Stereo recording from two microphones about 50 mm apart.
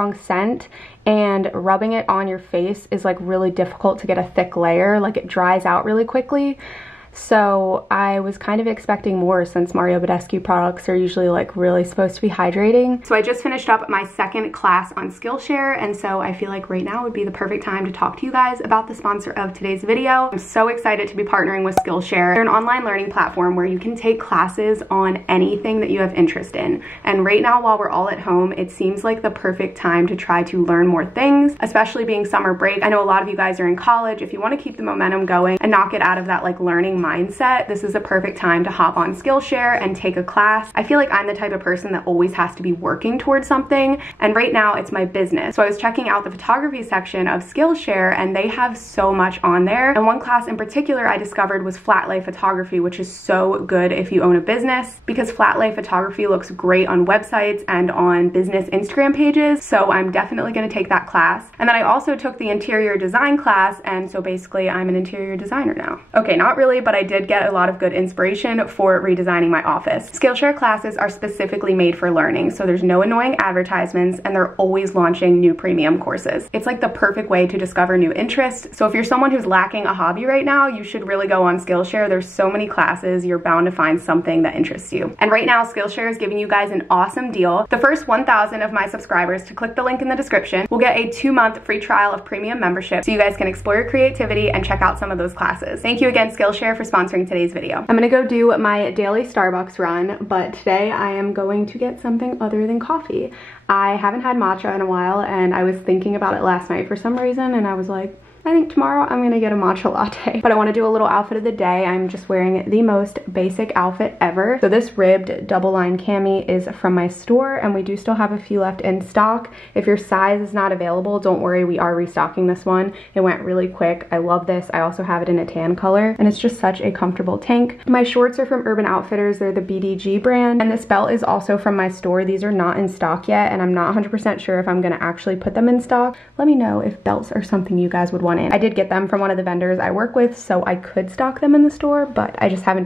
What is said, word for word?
strong scent, and rubbing it on your face is like really difficult to get a thick layer. Like it dries out really quickly. So I was kind of expecting more, since Mario Badescu products are usually like really supposed to be hydrating. So I just finished up my second class on Skillshare, and so I feel like right now would be the perfect time to talk to you guys about the sponsor of today's video. I'm so excited to be partnering with Skillshare. They're an online learning platform where you can take classes on anything that you have interest in. And right now, while we're all at home, it seems like the perfect time to try to learn more things, especially being summer break. I know a lot of you guys are in college. If you want to keep the momentum going and not get out of that like learning mindset, this is a perfect time to hop on Skillshare and take a class. I feel like I'm the type of person that always has to be working towards something, and right now it's my business. So I was checking out the photography section of Skillshare, and they have so much on there. And one class in particular I discovered was flat lay photography, which is so good if you own a business, because flat lay photography looks great on websites and on business Instagram pages. So I'm definitely going to take that class. And then I also took the interior design class, and so basically I'm an interior designer now. Okay, not really, but I did get a lot of good inspiration for redesigning my office. Skillshare classes are specifically made for learning, so there's no annoying advertisements, and they're always launching new premium courses. It's like the perfect way to discover new interests. So if you're someone who's lacking a hobby right now, you should really go on Skillshare. There's so many classes, you're bound to find something that interests you. And right now, Skillshare is giving you guys an awesome deal. The first one thousand of my subscribers to click the link in the description will get a two-month free trial of premium membership, so you guys can explore your creativity and check out some of those classes. Thank you again, Skillshare, for sponsoring today's video. I'm gonna go do my daily Starbucks run, but today I am going to get something other than coffee. I haven't had matcha in a while, and I was thinking about it last night for some reason, and I was like, I think tomorrow I'm gonna get a matcha latte. But I wanna do a little outfit of the day. I'm just wearing the most basic outfit ever. So this ribbed double line cami is from my store, and we do still have a few left in stock. If your size is not available, don't worry, we are restocking this one. It went really quick. I love this. I also have it in a tan color, and it's just such a comfortable tank. My shorts are from Urban Outfitters. They're the B D G brand, and this belt is also from my store. These are not in stock yet, and I'm not one hundred percent sure if I'm gonna actually put them in stock. Let me know if belts are something you guys would want in. I did get them from one of the vendors I work with, so I could stock them in the store, but I just haven't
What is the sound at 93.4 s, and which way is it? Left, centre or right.
A woman's voice, right.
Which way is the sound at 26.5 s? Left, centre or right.
Right.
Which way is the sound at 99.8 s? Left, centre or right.
Left.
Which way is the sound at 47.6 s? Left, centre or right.
Centre.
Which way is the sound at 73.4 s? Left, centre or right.
Centre.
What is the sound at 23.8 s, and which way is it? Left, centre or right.
A woman's voice, right.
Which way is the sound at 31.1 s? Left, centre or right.
Right.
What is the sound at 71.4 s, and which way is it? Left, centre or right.
A woman's voice, right.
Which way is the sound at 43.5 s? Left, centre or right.
Right.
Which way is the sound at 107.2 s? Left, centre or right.
Left.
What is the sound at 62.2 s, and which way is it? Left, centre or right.
A woman's voice, right.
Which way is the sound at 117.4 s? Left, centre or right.
Centre.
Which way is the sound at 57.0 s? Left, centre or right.
Right.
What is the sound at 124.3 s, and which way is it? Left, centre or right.
Speech, left.